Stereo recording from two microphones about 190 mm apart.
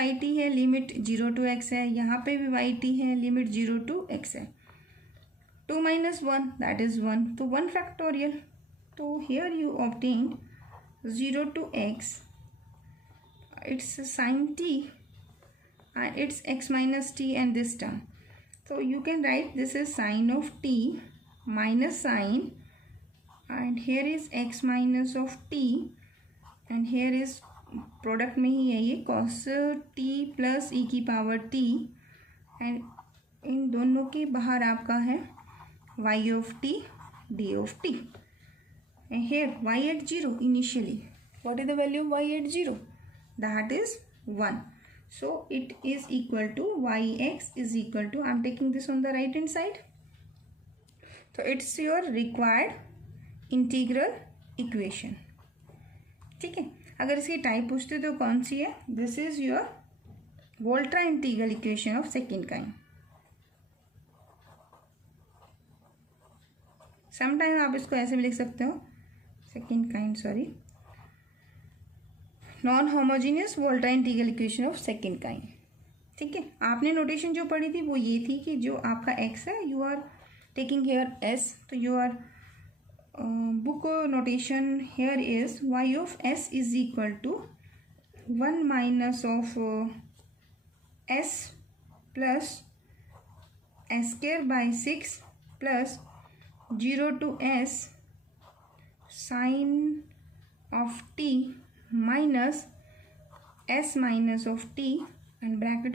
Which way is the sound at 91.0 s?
45° right (ahead or behind).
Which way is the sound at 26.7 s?
50° right (ahead or behind).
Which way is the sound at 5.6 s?
45° right (ahead or behind).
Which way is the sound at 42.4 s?
50° right (ahead or behind).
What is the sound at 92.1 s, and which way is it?
A woman's voice, 50° right (ahead or behind).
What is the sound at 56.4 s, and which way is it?
A woman's voice, 50° right (ahead or behind).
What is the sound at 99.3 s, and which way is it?
A woman's voice, 55° right (ahead or behind).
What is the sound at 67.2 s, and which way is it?
A woman's voice, 55° right (ahead or behind).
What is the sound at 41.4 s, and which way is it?
Speech, 45° right (ahead or behind).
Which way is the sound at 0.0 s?
50° right (ahead or behind).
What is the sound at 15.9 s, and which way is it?
Speech, 50° right (ahead or behind).